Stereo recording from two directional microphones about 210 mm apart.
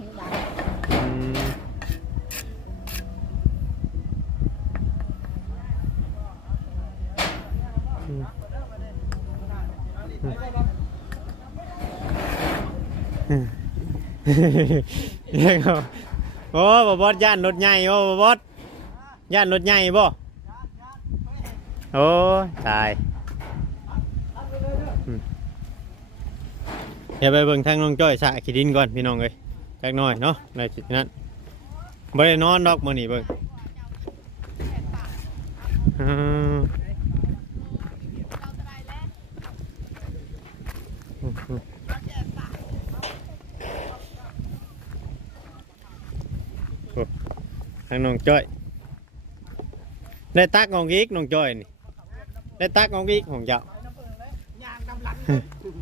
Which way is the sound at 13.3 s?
15° right (ahead or behind).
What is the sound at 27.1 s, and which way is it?
A man's voice, 25° right (ahead or behind).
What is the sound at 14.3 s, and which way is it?
Speech, 20° right (ahead or behind).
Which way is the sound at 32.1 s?
30° right (ahead or behind).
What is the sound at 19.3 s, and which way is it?
A man's voice, 25° right (ahead or behind).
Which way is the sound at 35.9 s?
40° right (ahead or behind).